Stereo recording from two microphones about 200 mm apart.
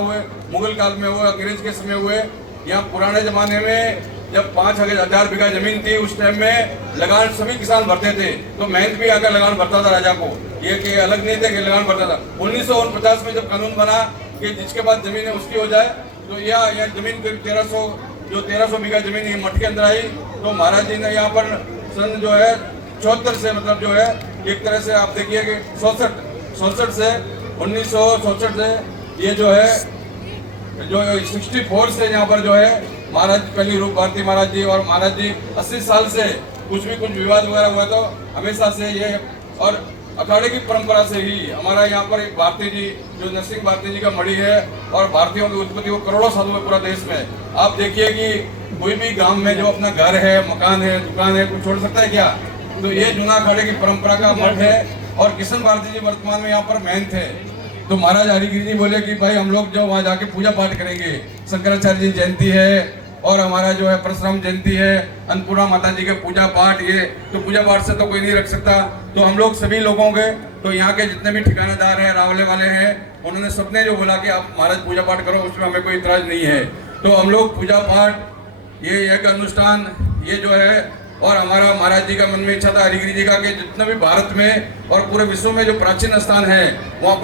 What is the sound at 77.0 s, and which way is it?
A man's voice, 55° left (ahead or behind).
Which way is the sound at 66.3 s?
55° left (ahead or behind).